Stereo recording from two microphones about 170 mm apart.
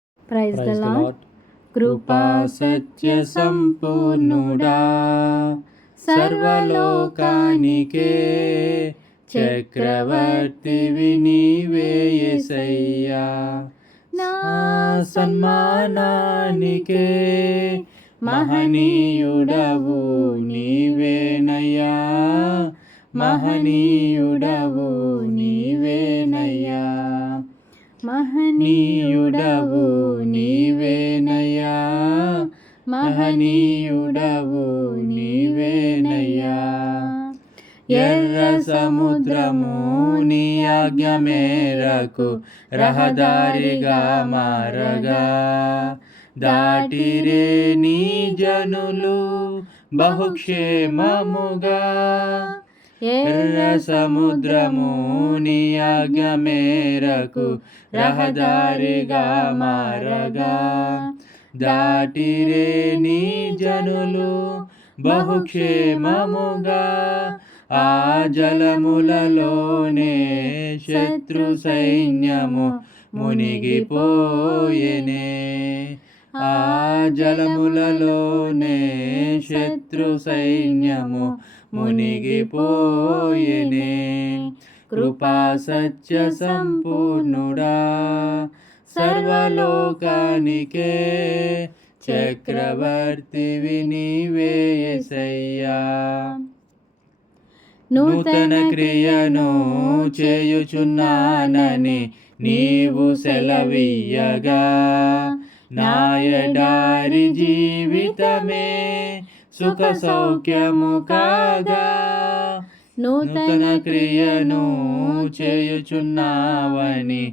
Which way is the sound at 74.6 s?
70° left (ahead or behind).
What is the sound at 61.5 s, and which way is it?
Mantra, 70° left (ahead or behind).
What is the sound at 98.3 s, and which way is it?
Mantra, 50° left (ahead or behind).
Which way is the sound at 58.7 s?
45° left (ahead or behind).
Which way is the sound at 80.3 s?
80° left.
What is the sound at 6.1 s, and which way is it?
Female singing, 10° left (ahead or behind).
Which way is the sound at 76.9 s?
50° left (ahead or behind).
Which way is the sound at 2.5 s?
50° left (ahead or behind).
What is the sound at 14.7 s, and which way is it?
Music, 50° left (ahead or behind).